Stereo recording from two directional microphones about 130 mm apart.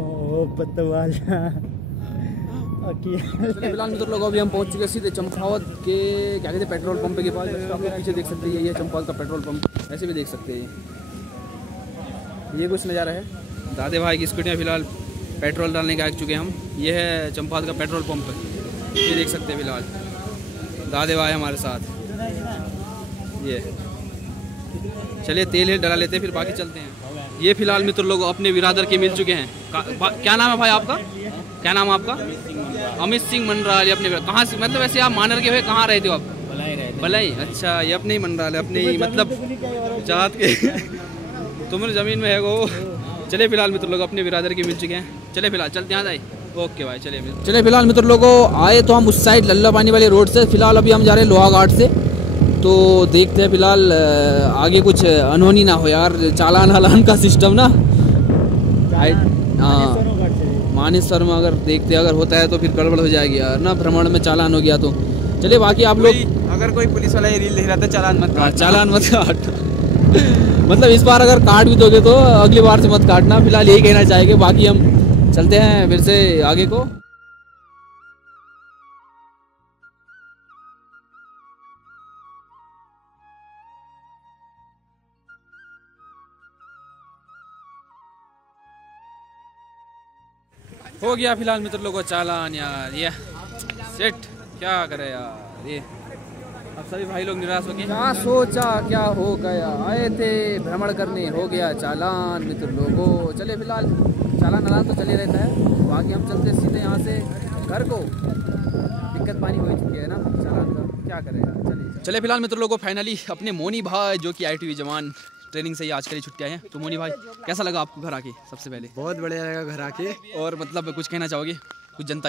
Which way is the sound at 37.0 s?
5° left (ahead or behind).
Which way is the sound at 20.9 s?
Centre (ahead or behind).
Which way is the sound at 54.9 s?
55° left (ahead or behind).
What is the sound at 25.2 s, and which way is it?
A man's voice, 5° left (ahead or behind).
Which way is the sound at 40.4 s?
25° left (ahead or behind).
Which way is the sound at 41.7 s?
15° left (ahead or behind).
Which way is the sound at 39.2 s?
10° left (ahead or behind).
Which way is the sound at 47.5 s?
45° left (ahead or behind).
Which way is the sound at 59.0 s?
30° left (ahead or behind).